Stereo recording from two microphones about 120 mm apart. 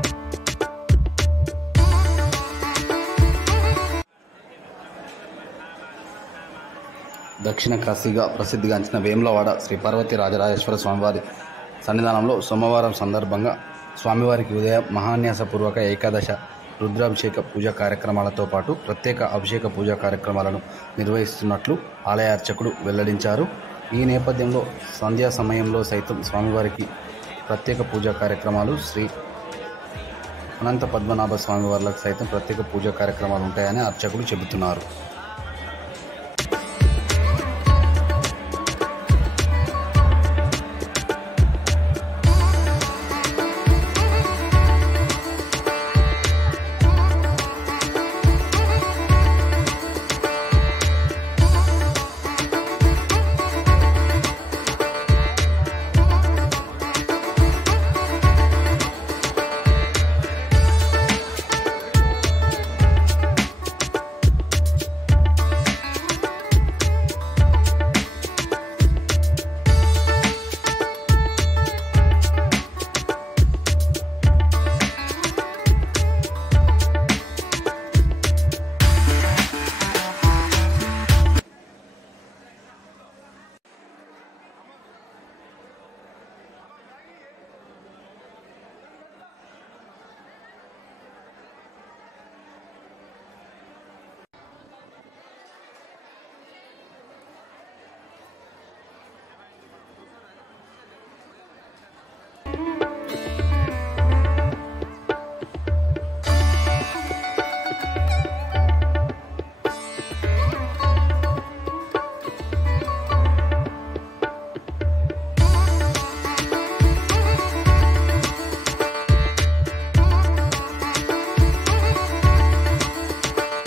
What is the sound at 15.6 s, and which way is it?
Speech, 15° right (ahead or behind).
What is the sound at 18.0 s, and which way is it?
A man's voice, centre (ahead or behind).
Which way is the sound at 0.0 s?
Centre (ahead or behind).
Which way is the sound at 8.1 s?
25° right (ahead or behind).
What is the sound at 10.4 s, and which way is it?
Speech, 35° right (ahead or behind).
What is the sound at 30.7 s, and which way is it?
A man's voice, 30° right (ahead or behind).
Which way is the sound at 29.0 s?
30° right (ahead or behind).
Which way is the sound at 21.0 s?
35° right (ahead or behind).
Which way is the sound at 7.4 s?
50° right (ahead or behind).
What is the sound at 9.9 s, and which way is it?
Speech, 50° right (ahead or behind).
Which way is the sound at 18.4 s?
25° right (ahead or behind).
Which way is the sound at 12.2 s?
5° right (ahead or behind).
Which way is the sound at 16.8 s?
30° right (ahead or behind).